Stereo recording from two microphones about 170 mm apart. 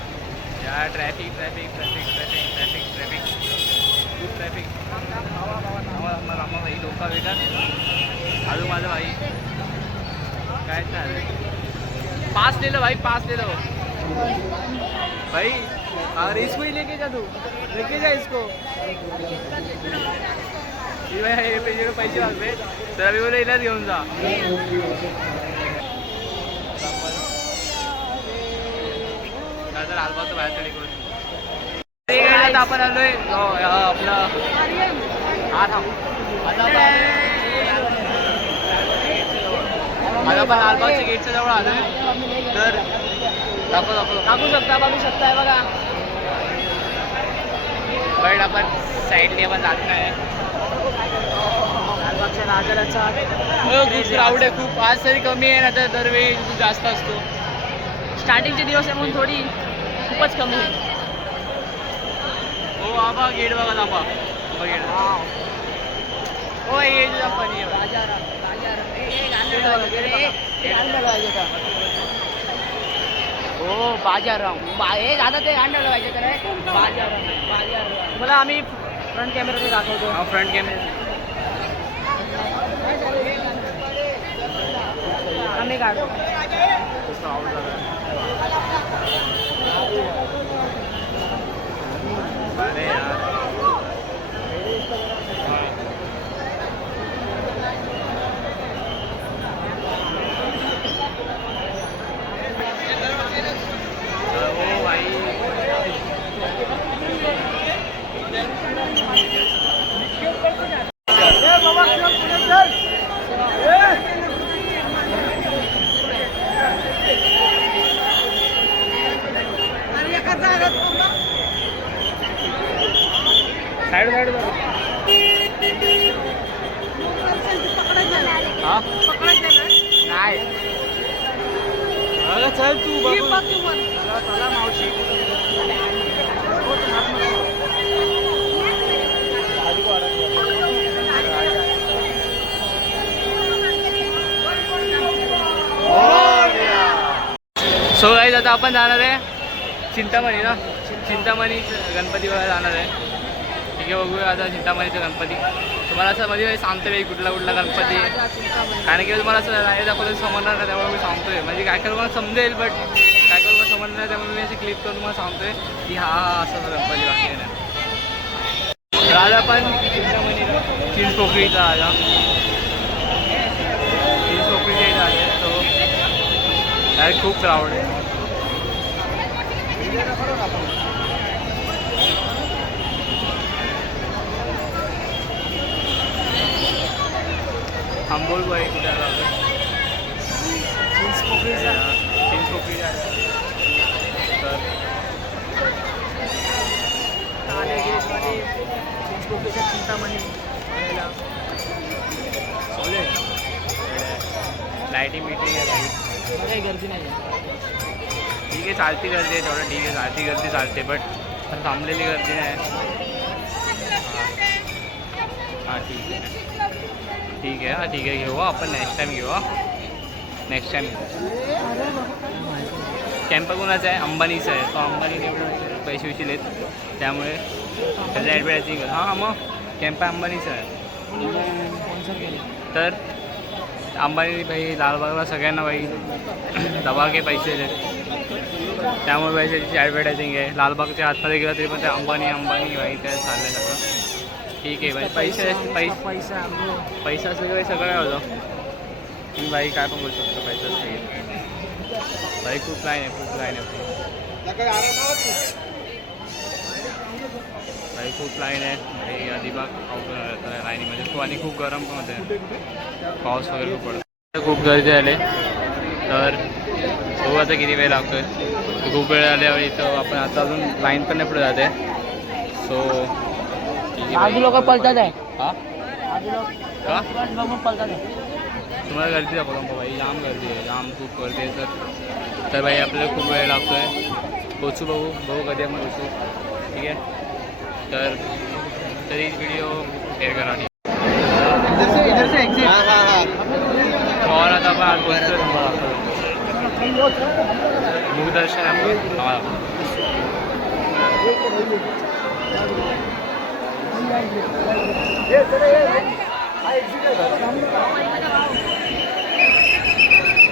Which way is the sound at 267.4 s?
5° left (ahead or behind).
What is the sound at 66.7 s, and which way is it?
Speech, 15° right (ahead or behind).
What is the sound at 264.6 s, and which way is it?
Speech, 30° right (ahead or behind).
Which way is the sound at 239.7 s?
Centre (ahead or behind).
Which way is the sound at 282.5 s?
Centre (ahead or behind).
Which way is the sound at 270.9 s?
Centre (ahead or behind).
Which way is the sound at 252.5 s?
5° left (ahead or behind).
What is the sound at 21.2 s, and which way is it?
Speech, 15° left (ahead or behind).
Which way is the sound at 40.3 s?
15° right (ahead or behind).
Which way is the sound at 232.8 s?
5° right (ahead or behind).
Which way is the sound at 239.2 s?
20° right (ahead or behind).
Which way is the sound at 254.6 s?
70° right (ahead or behind).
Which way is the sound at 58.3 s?
5° left (ahead or behind).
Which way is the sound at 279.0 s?
10° left (ahead or behind).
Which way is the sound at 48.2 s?
15° right (ahead or behind).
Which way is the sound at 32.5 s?
10° right (ahead or behind).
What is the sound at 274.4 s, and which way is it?
Speech, 50° right (ahead or behind).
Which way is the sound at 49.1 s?
25° right (ahead or behind).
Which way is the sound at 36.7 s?
50° left (ahead or behind).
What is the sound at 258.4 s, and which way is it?
Speech, 10° right (ahead or behind).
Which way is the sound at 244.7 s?
Centre (ahead or behind).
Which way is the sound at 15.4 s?
15° right (ahead or behind).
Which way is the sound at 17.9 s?
20° right (ahead or behind).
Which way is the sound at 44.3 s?
15° left (ahead or behind).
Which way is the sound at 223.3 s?
10° left (ahead or behind).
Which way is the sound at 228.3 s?
10° left (ahead or behind).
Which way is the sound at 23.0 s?
5° left (ahead or behind).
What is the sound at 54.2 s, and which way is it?
Speech, 30° right (ahead or behind).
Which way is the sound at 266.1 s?
10° right (ahead or behind).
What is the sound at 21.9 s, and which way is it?
Speech, 25° left (ahead or behind).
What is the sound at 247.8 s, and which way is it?
Speech, centre (ahead or behind).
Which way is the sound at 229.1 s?
10° right (ahead or behind).